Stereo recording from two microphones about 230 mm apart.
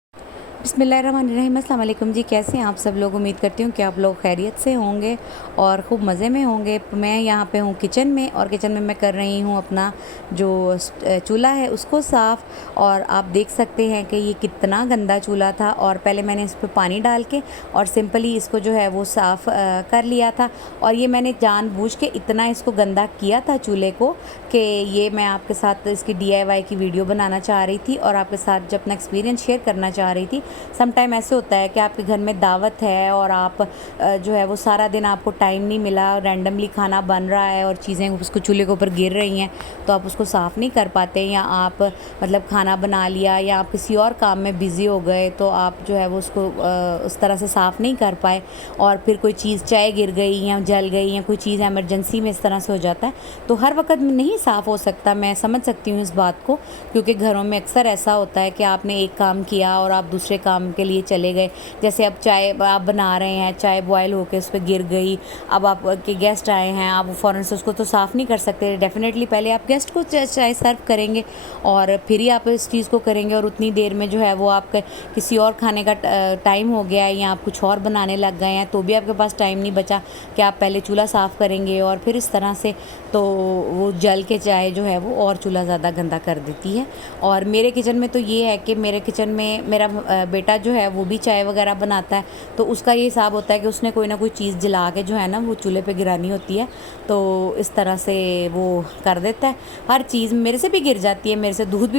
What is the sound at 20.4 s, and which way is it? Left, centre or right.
A woman's voice, left.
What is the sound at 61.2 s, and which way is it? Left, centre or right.
A woman's voice, left.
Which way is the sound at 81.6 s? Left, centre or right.
Left.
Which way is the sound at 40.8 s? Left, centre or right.
Left.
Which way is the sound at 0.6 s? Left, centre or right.
Left.